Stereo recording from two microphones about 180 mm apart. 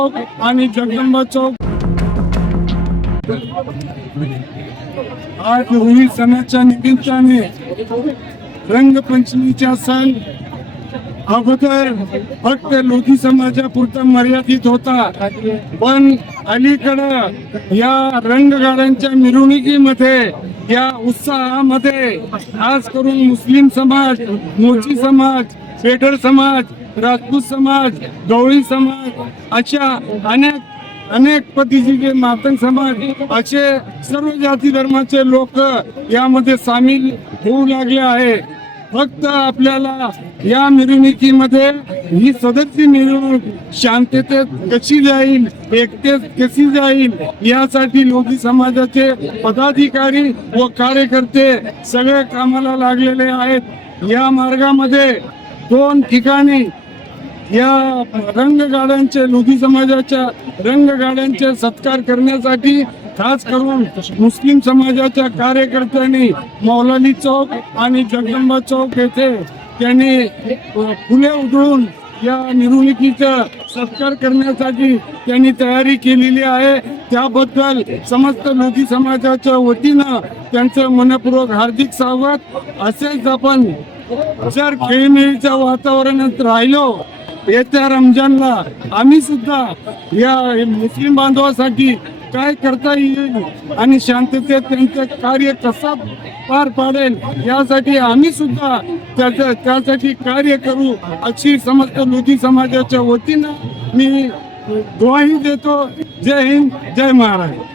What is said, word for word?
आणि जगदंबा चौक आज होळी सणाच्या निमित्ताने रंगपंचमीचा सण अगोदर फक्त लोधी समाजापुरता मर्यादित होता, पण अलीकडं या रंगगाड्यांच्या मिरवणुकीमध्ये या उत्साहामध्ये खास करून मुस्लिम समाज, मोची समाज, पेठर समाज, राजपूत समाज, गवळी समाज अशा अनेक अनेक पद्धतीचे मातंग समाज असे सर्व जाती धर्माचे लोक यामध्ये सामील होऊ लागले आहे. फक्त आपल्याला या मिरवणुकीमध्ये ही सदरची मिरवणूक शांततेत कशी जाईल, एकतेत कशी जाईल यासाठी लोधी समाजाचे पदाधिकारी व कार्यकर्ते सगळे कामाला लागलेले आहेत. या मार्गामध्ये दोन ठिकाणी या रंगगाड्यांचे लोधी समाजाच्या रंगगाड्यांचे सत्कार करण्यासाठी खास करून मुस्लिम समाजाच्या कार्यकर्त्यांनी मौलानी चौक आणि जगदंबा चौक येथे त्यांनी फुले उधळून या मिरवणुकीचा सत्कार करण्यासाठी त्यांनी तयारी केलेली आहे. त्याबद्दल समस्त लोधी समाजाच्या वतीनं त्यांचं मनपूर्वक हार्दिक स्वागत. असेच आपण जर खेळीमेळीच्या वातावरणात राहिलो येत्या रमजानला आम्ही सुद्धा या मुस्लिम बांधवासाठी काय करता येईल आणि शांततेत त्यांचं कार्य कसं पार पाडेल यासाठी आम्ही सुद्धा त्याचं त्यासाठी कार्य करू अशी समस्त लोधी समाजाच्या वतीनं मी ग्वाही देतो. जय हिंद, जय महाराष्ट्र.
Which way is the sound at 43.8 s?
30° left (ahead or behind).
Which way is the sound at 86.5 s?
30° left (ahead or behind).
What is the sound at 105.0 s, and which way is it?
Speech, 30° left (ahead or behind).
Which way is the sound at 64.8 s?
30° left (ahead or behind).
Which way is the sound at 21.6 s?
35° left (ahead or behind).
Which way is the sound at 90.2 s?
30° left (ahead or behind).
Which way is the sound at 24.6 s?
10° left (ahead or behind).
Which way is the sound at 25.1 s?
30° left (ahead or behind).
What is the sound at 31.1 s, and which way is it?
A man's voice, 30° left (ahead or behind).